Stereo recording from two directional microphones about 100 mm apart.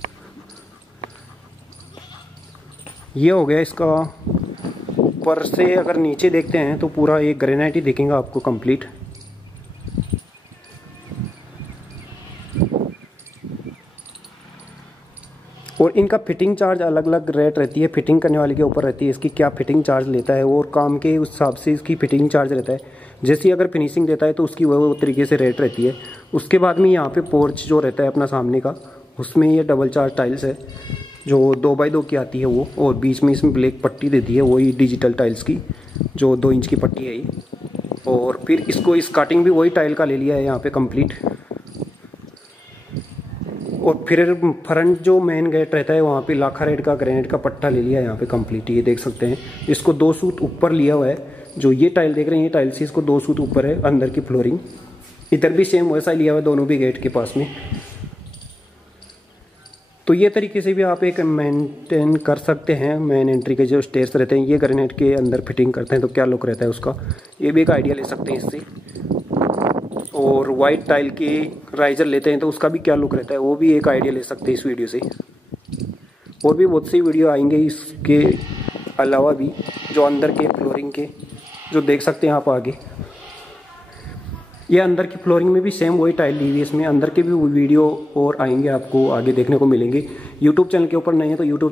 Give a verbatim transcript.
ये हो गया इसका। ऊपर से अगर नीचे देखते हैं तो पूरा एक ग्रेनाइट ही दिखेगा आपको कंप्लीट। और इनका फिटिंग चार्ज अलग अलग रेट रहती है, फिटिंग करने वाले के ऊपर रहती है इसकी क्या फिटिंग चार्ज लेता है, और काम के उस हिसाब से इसकी फिटिंग चार्ज रहता है। जैसे अगर फिनिशिंग देता है तो उसकी वो तरीके से रेट रहती है। उसके बाद में यहाँ पे पोर्च जो रहता है अपना सामने का, उसमें ये डबल चार्ज टाइल्स है जो दो बाई दो की आती है वो, और बीच में इसमें ब्लैक पट्टी देती है वही डिजिटल टाइल्स की जो दो इंच की पट्टी है ये। और फिर इसको इस कटिंग भी वही टाइल का ले लिया है यहाँ पे कंप्लीट। और फिर फ्रंट जो मेन गेट रहता है वहाँ पे लाखा रेड का ग्रेनाइट का पट्टा ले लिया है यहाँ पे कंप्लीट। ये देख सकते हैं इसको दो सूत ऊपर लिया हुआ है। जो ये टाइल देख रहे हैं ये टाइल से इसको दो सूत ऊपर है अंदर की फ्लोरिंग। इधर भी सेम वैसा लिया हुआ है दोनों भी गेट के पास में। तो ये तरीके से भी आप एक मेंटेन कर सकते हैं। मेन एंट्री के जो स्टेयर्स रहते हैं ये ग्रेनाइट के अंदर फिटिंग करते हैं तो क्या लुक रहता है उसका, ये भी एक आइडिया ले सकते हैं इससे। और वाइट टाइल के राइजर लेते हैं तो उसका भी क्या लुक रहता है वो भी एक आइडिया ले सकते हैं इस वीडियो से। और भी बहुत सी वीडियो आएंगे इसके अलावा भी जो अंदर के फ्लोरिंग के जो देख सकते हैं आप आगे। ये अंदर की फ्लोरिंग में भी सेम वही टाइल ली हुई है, इसमें अंदर के भी वीडियो और आएंगे आपको आगे देखने को मिलेंगे। यूट्यूब चैनल के ऊपर नहीं है तो यूट्यूब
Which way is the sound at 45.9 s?
15° left (ahead or behind).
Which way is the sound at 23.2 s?
15° left (ahead or behind).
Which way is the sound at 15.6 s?
15° left (ahead or behind).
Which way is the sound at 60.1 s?
15° left (ahead or behind).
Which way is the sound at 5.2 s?
15° left (ahead or behind).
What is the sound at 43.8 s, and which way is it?
Speech, 15° left (ahead or behind).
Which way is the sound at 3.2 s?
10° left (ahead or behind).